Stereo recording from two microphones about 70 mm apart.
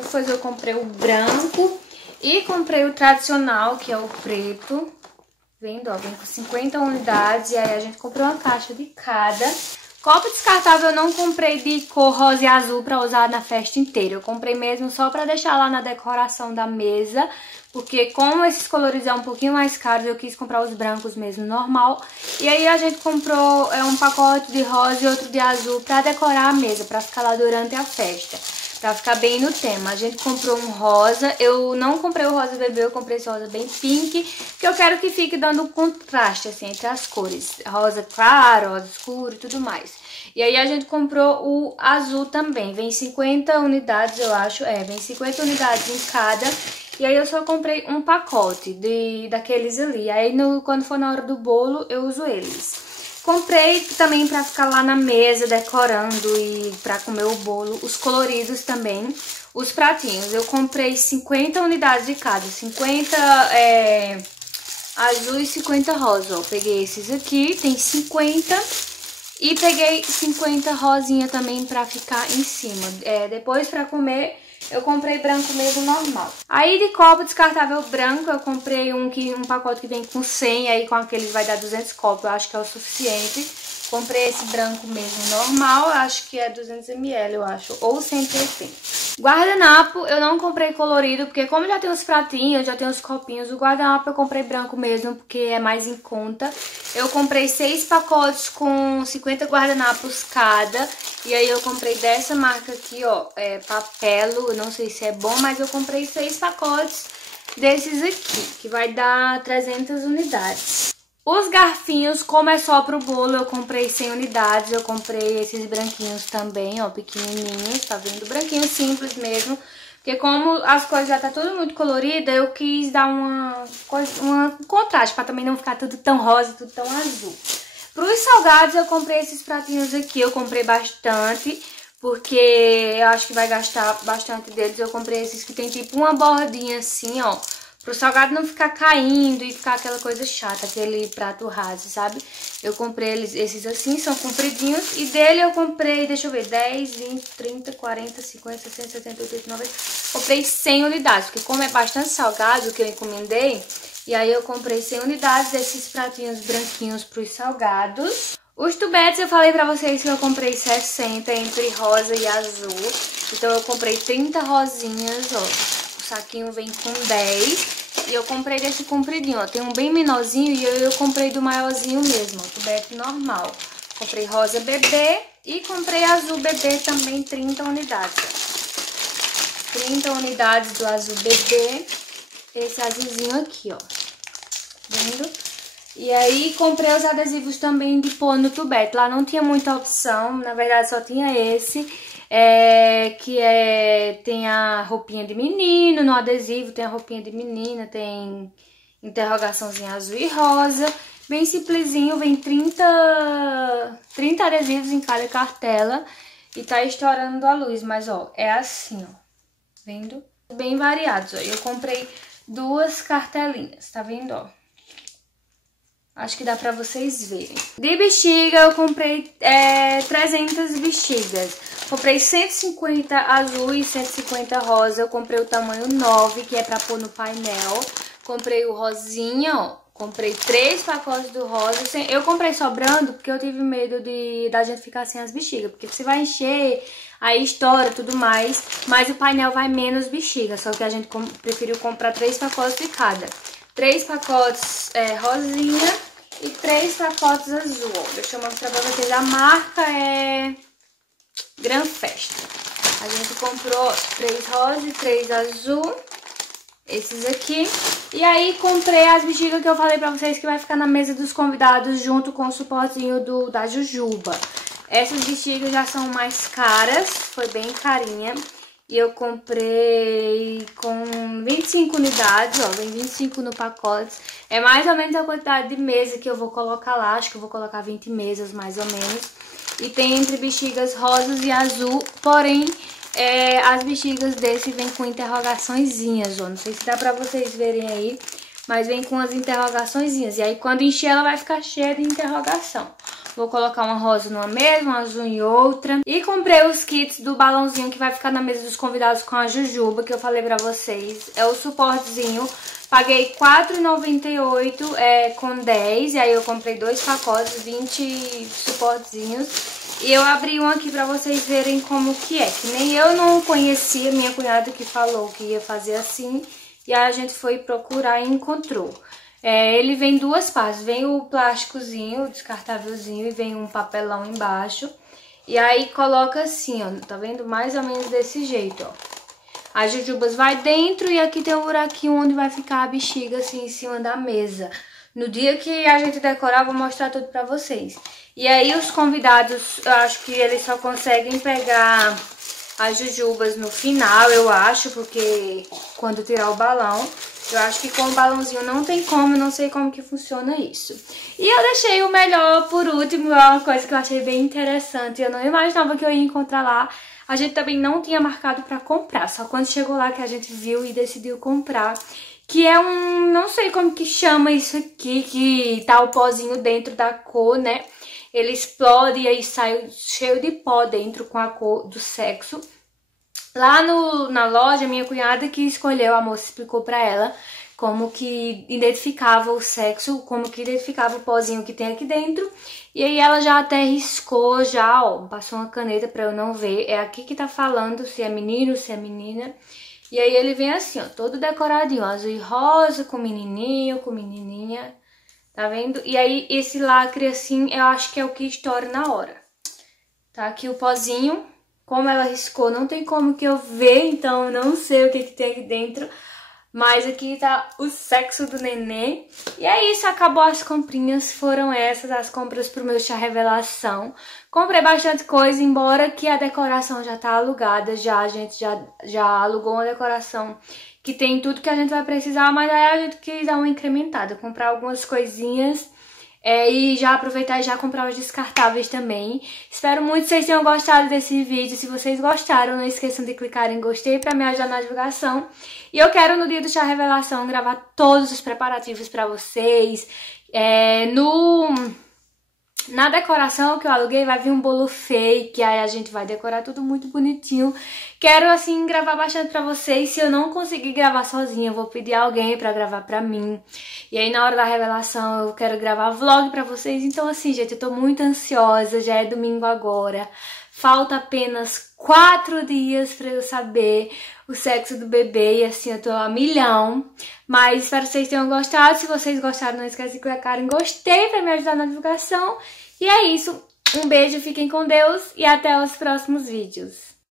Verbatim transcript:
Depois eu comprei o branco e comprei o tradicional, que é o preto. Vendo, ó, vem com cinquenta unidades e aí a gente comprou uma caixa de cada. Copo descartável eu não comprei de cor rosa e azul pra usar na festa inteira. Eu comprei mesmo só pra deixar lá na decoração da mesa. Porque como esses coloridos é um pouquinho mais caros, eu quis comprar os brancos mesmo, normal. E aí a gente comprou é, um pacote de rosa e outro de azul pra decorar a mesa, pra ficar lá durante a festa. Pra ficar bem no tema. A gente comprou um rosa. Eu não comprei o rosa bebê, eu comprei esse rosa bem pink. Porque eu quero que fique dando um contraste, assim, entre as cores. Rosa claro, rosa escuro e tudo mais. E aí a gente comprou o azul também. Vem cinquenta unidades, eu acho. É, vem cinquenta unidades em cada. E aí eu só comprei um pacote de, daqueles ali. Aí no, quando for na hora do bolo, eu uso eles. Comprei também pra ficar lá na mesa decorando e pra comer o bolo, os coloridos também, os pratinhos. Eu comprei cinquenta unidades de cada, cinquenta é, azul e cinquenta rosa. Ó, peguei esses aqui, tem cinquenta e peguei cinquenta rosinha também pra ficar em cima. É, depois pra comer eu comprei branco mesmo normal. Aí de copo descartável branco eu comprei um, que, um pacote que vem com cem, aí com aqueles vai dar duzentos copos, eu acho que é o suficiente. Comprei esse branco mesmo normal, eu acho que é duzentos mililitros, eu acho, ou cento e oitenta. Guardanapo eu não comprei colorido, porque como já tem os pratinhos, já tem os copinhos, o guardanapo eu comprei branco mesmo, porque é mais em conta. Eu comprei seis pacotes com cinquenta guardanapos cada, e aí eu comprei dessa marca aqui, ó, é Papelo, eu não sei se é bom, mas eu comprei seis pacotes desses aqui, que vai dar trezentas unidades. Os garfinhos, como é só pro bolo, eu comprei cem unidades. Eu comprei esses branquinhos também, ó, pequenininhos, tá vendo? Branquinho simples mesmo. Porque como as coisas já tá tudo muito colorida, eu quis dar uma, uma um contraste, pra também não ficar tudo tão rosa, tudo tão azul. Pros salgados, eu comprei esses pratinhos aqui, eu comprei bastante, porque eu acho que vai gastar bastante deles. Eu comprei esses que tem tipo uma bordinha assim, ó, pro salgado não ficar caindo e ficar aquela coisa chata, aquele prato raso, sabe? Eu comprei eles, esses assim, são compridinhos. E dele eu comprei, deixa eu ver, dez, vinte, trinta, quarenta, cinquenta, sessenta, setenta, oitenta, noventa. Comprei cem unidades, porque como é bastante salgado o que eu encomendei, e aí eu comprei cem unidades desses pratinhos branquinhos pros salgados. Os tubetes eu falei pra vocês que eu comprei sessenta entre rosa e azul. Então eu comprei trinta rosinhas, ó. O saquinho vem com dez. E eu comprei desse compridinho, ó. Tem um bem menorzinho e eu, eu comprei do maiorzinho mesmo, ó. Tubete normal. Comprei rosa bebê e comprei azul bebê também, trinta unidades. Ó. trinta unidades do azul bebê. Esse azulzinho aqui, ó. Vendo? E aí comprei os adesivos também de pôr no tubete. Lá não tinha muita opção, na verdade só tinha esse. É, que é, tem a roupinha de menino, no adesivo tem a roupinha de menina, tem interrogaçãozinha azul e rosa, bem simplesinho, vem trinta, trinta adesivos em cada cartela e tá estourando a luz, mas ó, é assim, ó, vendo? Bem variados, ó, eu comprei duas cartelinhas, tá vendo, ó? Acho que dá pra vocês verem. De bexiga eu comprei é, trezentas bexigas. Comprei cento e cinquenta azul e cento e cinquenta rosa. Eu comprei o tamanho nove, que é pra pôr no painel. Comprei o rosinha, ó. Comprei três pacotes do rosa. Eu comprei sobrando porque eu tive medo de da gente ficar sem as bexigas. Porque você vai encher, aí estoura e tudo mais. Mas o painel vai menos bexiga. Só que a gente preferiu comprar três pacotes de cada. Três pacotes é, rosinha e três pacotes azul. Deixa eu mostrar pra vocês. A marca é Gran Festa. A gente comprou três rosa e três azul. Esses aqui. E aí comprei as bexigas que eu falei pra vocês que vai ficar na mesa dos convidados junto com o suportinho do, da Jujuba. Essas bexigas já são mais caras, foi bem carinha. E eu comprei com vinte e cinco unidades, ó, vem vinte e cinco no pacote. É mais ou menos a quantidade de mesa que eu vou colocar lá, acho que eu vou colocar vinte mesas mais ou menos. E tem entre bexigas rosas e azul, porém é, as bexigas desse vem com interrogaçõezinhas, ó. Não sei se dá pra vocês verem aí, mas vem com as interrogaçõezinhas. E aí quando encher ela vai ficar cheia de interrogação. Vou colocar uma rosa numa mesa, uma azul em outra. E comprei os kits do balãozinho que vai ficar na mesa dos convidados com a Jujuba, que eu falei pra vocês. É o suportezinho. Paguei quatro reais e noventa e oito centavos é, com dez. E aí eu comprei dois pacotes, vinte suportezinhos. E eu abri um aqui pra vocês verem como que é. Que nem eu não conhecia, minha cunhada que falou que ia fazer assim. E aí a gente foi procurar e encontrou. É, ele vem duas partes, vem o plásticozinho, o descartávelzinho, e vem um papelão embaixo. E aí coloca assim, ó, tá vendo? Mais ou menos desse jeito, ó. As jujubas vai dentro e aqui tem um buraquinho onde vai ficar a bexiga assim em cima da mesa. No dia que a gente decorar, eu vou mostrar tudo pra vocês. E aí os convidados, eu acho que eles só conseguem pegar as jujubas no final, eu acho, porque quando tirar o balão... Eu acho que com o balãozinho não tem como, não sei como que funciona isso. E eu deixei o melhor por último, é uma coisa que eu achei bem interessante. Eu não imaginava que eu ia encontrar lá. A gente também não tinha marcado pra comprar, só quando chegou lá que a gente viu e decidiu comprar. Que é um, não sei como que chama isso aqui, que tá o pozinho dentro da cor, né? Ele explode e aí sai cheio de pó dentro com a cor do sexo. Lá no, na loja, minha cunhada que escolheu, a moça explicou pra ela como que identificava o sexo, como que identificava o pozinho que tem aqui dentro. E aí ela já até riscou, já, ó, passou uma caneta pra eu não ver. É aqui que tá falando se é menino, se é menina. E aí ele vem assim, ó, todo decoradinho, azul e rosa, com menininho, com menininha, tá vendo? E aí esse lacre assim, eu acho que é o que estoura na hora. Tá aqui o pozinho. Como ela riscou, não tem como que eu ver, então não sei o que, que tem aqui dentro. Mas aqui tá o sexo do neném. E é isso, acabou as comprinhas, foram essas as compras pro meu chá revelação. Comprei bastante coisa, embora que a decoração já tá alugada, já a gente já, já alugou uma decoração que tem tudo que a gente vai precisar, mas aí a gente quis dar uma incrementada, comprar algumas coisinhas. É, e já aproveitar e já comprar os descartáveis também. Espero muito que vocês tenham gostado desse vídeo. Se vocês gostaram, não esqueçam de clicar em gostei pra me ajudar na divulgação. E eu quero no dia do chá revelação gravar todos os preparativos pra vocês. É, no... Na decoração que eu aluguei vai vir um bolo fake, aí a gente vai decorar tudo muito bonitinho. Quero, assim, gravar bastante pra vocês. Se eu não conseguir gravar sozinha, eu vou pedir alguém pra gravar pra mim. E aí, na hora da revelação, eu quero gravar vlog pra vocês. Então, assim, gente, eu tô muito ansiosa. Já é domingo agora. Falta apenas quatro dias pra eu saber o sexo do bebê. E assim, eu tô a milhão. Mas espero que vocês tenham gostado. Se vocês gostaram, não esquece de clicar em gostei pra me ajudar na divulgação. E é isso. Um beijo, fiquem com Deus e até os próximos vídeos.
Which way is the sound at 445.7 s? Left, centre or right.
Centre.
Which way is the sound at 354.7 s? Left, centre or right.
Centre.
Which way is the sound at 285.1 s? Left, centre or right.
Centre.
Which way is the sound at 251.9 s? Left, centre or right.
Centre.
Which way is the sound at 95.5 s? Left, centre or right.
Left.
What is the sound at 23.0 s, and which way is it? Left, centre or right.
Speech, centre.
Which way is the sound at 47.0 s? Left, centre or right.
Centre.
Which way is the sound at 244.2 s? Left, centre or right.
Centre.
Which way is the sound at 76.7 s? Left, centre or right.
Left.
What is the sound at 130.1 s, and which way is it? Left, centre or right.
Speech, centre.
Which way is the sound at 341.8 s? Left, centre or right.
Centre.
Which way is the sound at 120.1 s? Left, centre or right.
Centre.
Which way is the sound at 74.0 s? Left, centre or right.
Left.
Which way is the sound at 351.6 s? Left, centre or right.
Centre.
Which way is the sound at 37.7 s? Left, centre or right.
Left.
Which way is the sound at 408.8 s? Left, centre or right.
Left.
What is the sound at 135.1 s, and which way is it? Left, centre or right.
Speech, centre.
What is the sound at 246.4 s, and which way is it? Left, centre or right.
A child's voice, left.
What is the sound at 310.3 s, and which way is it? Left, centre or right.
Speech, centre.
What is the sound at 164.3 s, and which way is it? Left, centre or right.
Frying, centre.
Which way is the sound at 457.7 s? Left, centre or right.
Centre.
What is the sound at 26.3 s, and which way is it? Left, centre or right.
Speech, left.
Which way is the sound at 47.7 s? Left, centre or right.
Centre.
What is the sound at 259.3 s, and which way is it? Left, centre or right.
A woman's voice, left.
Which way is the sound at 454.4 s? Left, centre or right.
Left.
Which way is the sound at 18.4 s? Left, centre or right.
Left.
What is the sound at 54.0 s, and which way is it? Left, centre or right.
Stir, left.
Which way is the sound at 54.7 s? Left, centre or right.
Left.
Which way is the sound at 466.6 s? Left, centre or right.
Left.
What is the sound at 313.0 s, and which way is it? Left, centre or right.
Speech, centre.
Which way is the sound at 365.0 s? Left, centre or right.
Left.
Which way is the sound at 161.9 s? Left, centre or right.
Left.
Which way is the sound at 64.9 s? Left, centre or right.
Centre.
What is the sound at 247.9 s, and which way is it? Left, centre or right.
Speech, centre.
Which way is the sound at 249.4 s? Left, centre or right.
Left.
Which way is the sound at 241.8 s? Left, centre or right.
Left.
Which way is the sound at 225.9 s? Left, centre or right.
Left.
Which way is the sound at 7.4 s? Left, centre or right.
Centre.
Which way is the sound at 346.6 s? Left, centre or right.
Centre.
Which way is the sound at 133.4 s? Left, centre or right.
Centre.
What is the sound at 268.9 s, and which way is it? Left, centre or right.
Speech, left.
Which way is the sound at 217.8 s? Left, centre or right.
Left.